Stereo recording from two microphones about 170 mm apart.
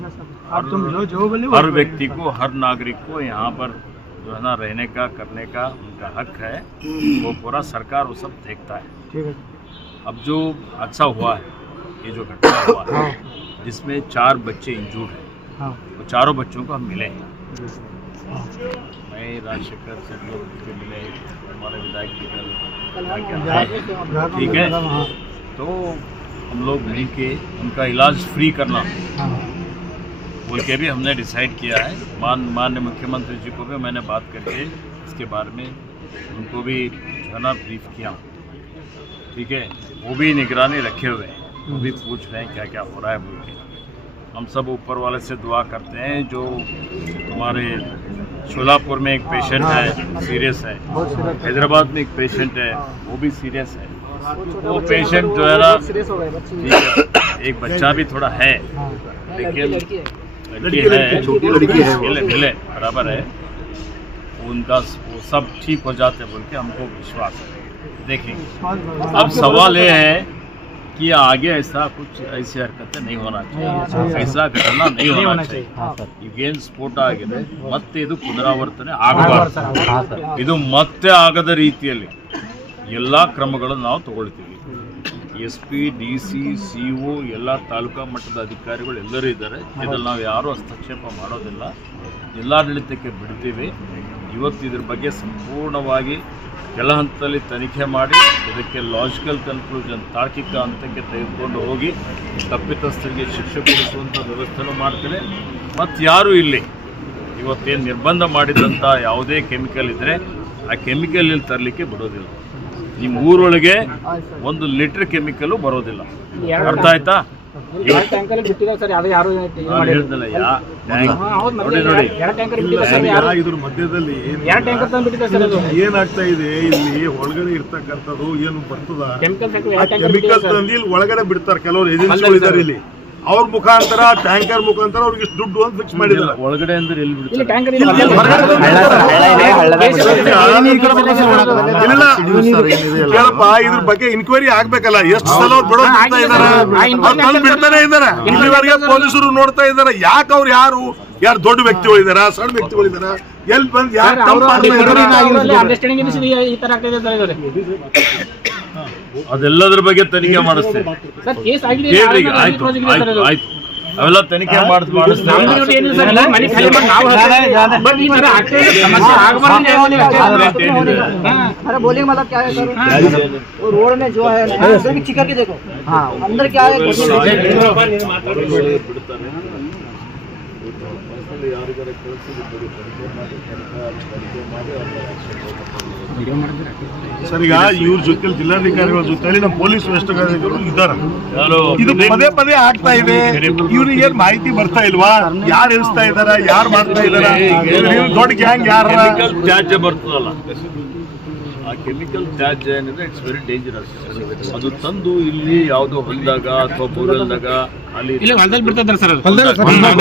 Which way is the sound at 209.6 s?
70° left (ahead or behind).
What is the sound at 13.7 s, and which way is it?
A man's voice, 5° left (ahead or behind).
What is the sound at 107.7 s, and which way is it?
Speech, 5° right (ahead or behind).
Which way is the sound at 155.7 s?
30° left (ahead or behind).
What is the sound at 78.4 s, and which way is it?
A man's voice, 5° left (ahead or behind).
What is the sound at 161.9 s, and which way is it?
A man's voice, 10° left (ahead or behind).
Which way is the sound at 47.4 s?
Centre (ahead or behind).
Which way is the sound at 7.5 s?
Centre (ahead or behind).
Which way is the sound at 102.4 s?
75° right (ahead or behind).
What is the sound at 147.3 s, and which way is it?
A man's voice, 20° left (ahead or behind).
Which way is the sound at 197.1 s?
15° right (ahead or behind).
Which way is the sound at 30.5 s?
5° right (ahead or behind).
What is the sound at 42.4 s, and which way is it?
Speech, 5° right (ahead or behind).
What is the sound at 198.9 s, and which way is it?
A man's voice, 15° right (ahead or behind).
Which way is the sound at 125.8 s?
10° right (ahead or behind).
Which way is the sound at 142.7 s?
15° right (ahead or behind).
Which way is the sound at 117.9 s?
30° left (ahead or behind).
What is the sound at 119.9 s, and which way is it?
A man's voice, 15° right (ahead or behind).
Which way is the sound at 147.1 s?
5° left (ahead or behind).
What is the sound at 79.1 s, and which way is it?
A man's voice, 30° left (ahead or behind).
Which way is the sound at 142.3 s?
35° right (ahead or behind).